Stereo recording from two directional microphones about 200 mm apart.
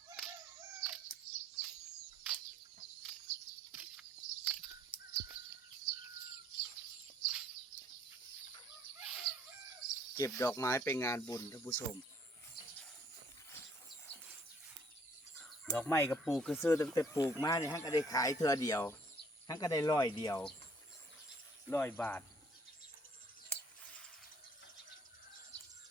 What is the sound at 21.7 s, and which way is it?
Speech, 10° left (ahead or behind).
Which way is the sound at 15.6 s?
10° left (ahead or behind).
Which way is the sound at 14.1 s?
30° left (ahead or behind).